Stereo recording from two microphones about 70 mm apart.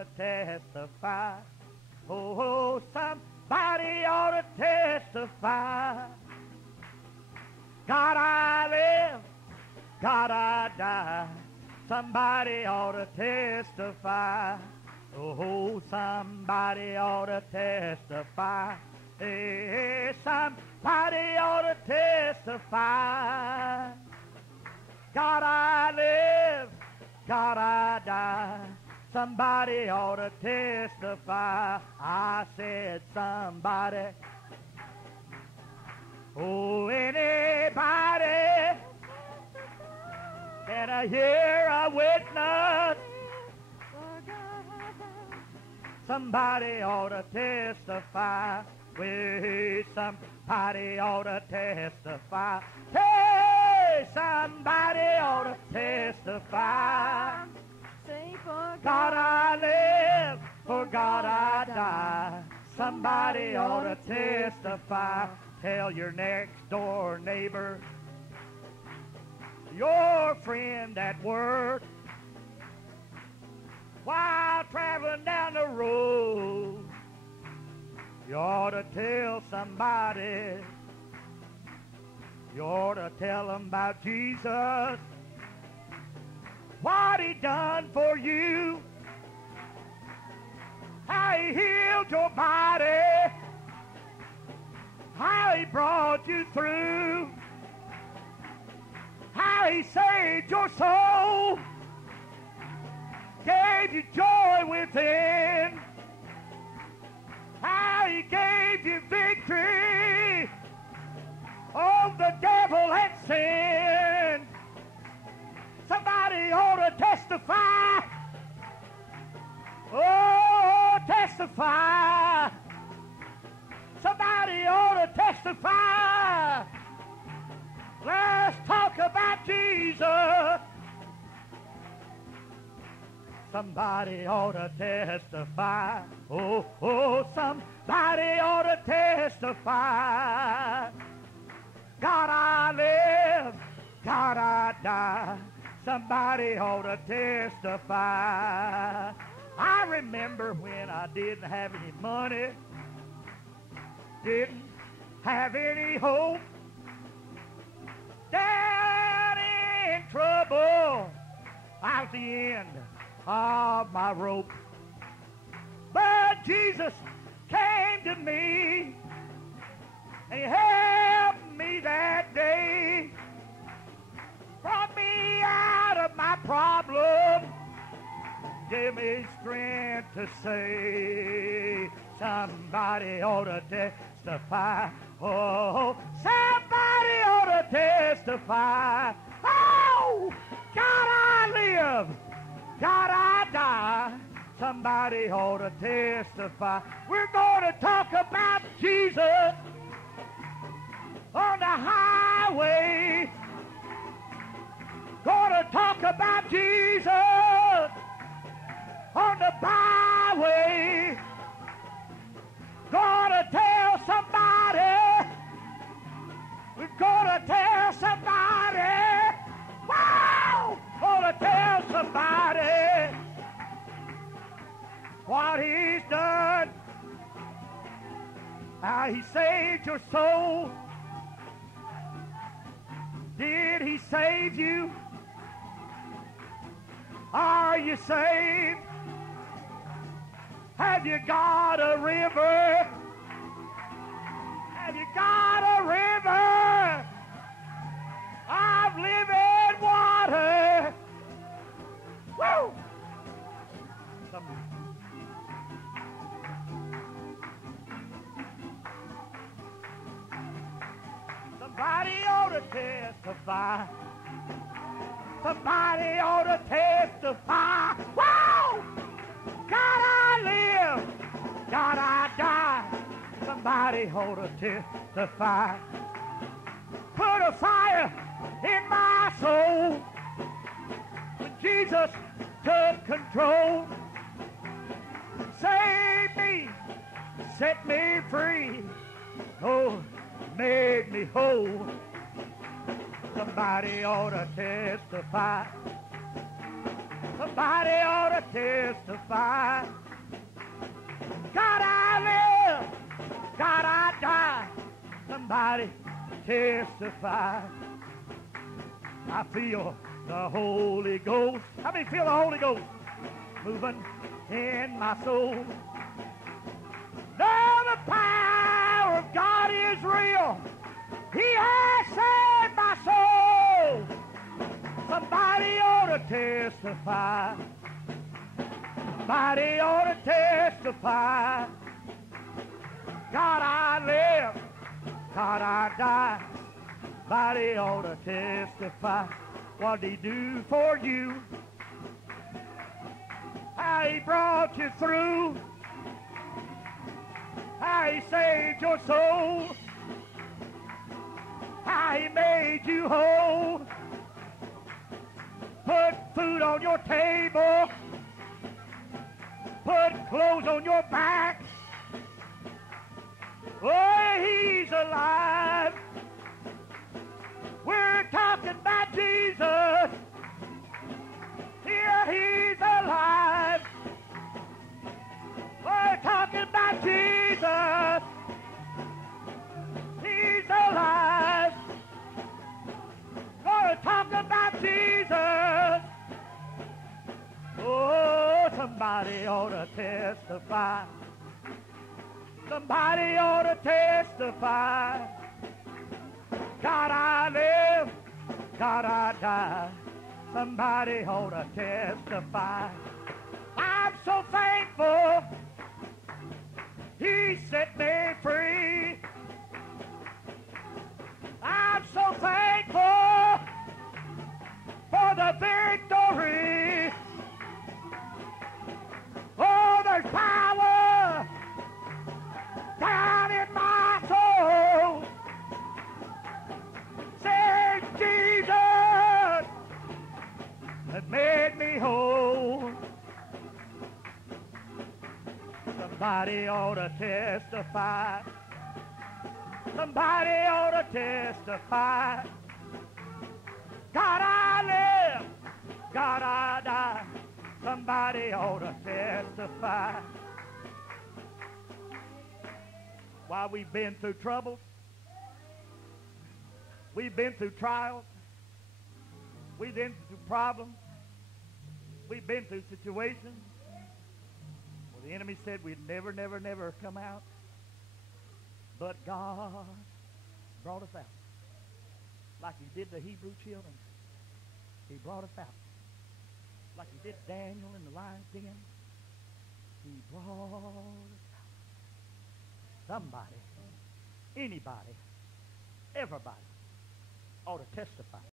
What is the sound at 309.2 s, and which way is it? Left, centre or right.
Speech, left.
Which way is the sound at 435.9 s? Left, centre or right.
Left.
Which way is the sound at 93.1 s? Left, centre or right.
Left.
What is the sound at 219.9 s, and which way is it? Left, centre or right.
Yell, left.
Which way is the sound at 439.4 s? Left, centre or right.
Left.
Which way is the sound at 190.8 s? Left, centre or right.
Left.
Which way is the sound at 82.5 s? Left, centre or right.
Left.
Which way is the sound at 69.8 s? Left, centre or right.
Left.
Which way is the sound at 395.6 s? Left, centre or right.
Left.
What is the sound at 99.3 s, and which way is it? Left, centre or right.
Music, left.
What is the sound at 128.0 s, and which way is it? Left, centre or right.
Music, left.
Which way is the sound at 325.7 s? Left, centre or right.
Left.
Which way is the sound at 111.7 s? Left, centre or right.
Left.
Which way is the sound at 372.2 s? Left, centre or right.
Left.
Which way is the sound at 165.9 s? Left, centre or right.
Left.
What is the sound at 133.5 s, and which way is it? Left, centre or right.
Music, left.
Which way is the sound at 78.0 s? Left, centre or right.
Left.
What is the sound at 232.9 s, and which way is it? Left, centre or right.
Music, left.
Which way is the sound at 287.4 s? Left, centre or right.
Left.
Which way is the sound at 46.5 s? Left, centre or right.
Left.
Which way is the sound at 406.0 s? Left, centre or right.
Left.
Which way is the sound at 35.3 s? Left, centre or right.
Left.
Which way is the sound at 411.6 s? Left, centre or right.
Left.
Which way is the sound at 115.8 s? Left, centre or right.
Left.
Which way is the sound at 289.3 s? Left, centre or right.
Left.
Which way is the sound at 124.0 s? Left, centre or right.
Left.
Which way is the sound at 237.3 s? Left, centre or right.
Left.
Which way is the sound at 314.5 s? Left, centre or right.
Left.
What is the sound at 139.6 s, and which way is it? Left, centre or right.
Music, left.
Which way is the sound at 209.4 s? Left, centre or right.
Left.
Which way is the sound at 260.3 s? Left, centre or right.
Left.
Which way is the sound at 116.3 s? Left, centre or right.
Left.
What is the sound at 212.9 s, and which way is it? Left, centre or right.
Music, left.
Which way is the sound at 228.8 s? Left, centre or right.
Left.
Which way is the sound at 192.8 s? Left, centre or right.
Left.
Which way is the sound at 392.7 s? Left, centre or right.
Left.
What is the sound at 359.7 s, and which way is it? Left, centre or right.
Music, left.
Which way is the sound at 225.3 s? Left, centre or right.
Left.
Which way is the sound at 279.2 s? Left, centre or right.
Left.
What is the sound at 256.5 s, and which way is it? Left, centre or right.
Music, left.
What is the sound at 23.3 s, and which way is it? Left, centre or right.
Music, left.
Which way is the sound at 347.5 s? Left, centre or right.
Left.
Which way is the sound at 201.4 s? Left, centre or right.
Left.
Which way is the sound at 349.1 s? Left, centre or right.
Left.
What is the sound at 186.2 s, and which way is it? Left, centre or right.
Music, left.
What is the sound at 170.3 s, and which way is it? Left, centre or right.
Music, left.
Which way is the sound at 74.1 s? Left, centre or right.
Left.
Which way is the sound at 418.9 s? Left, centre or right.
Left.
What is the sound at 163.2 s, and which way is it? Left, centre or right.
Music, left.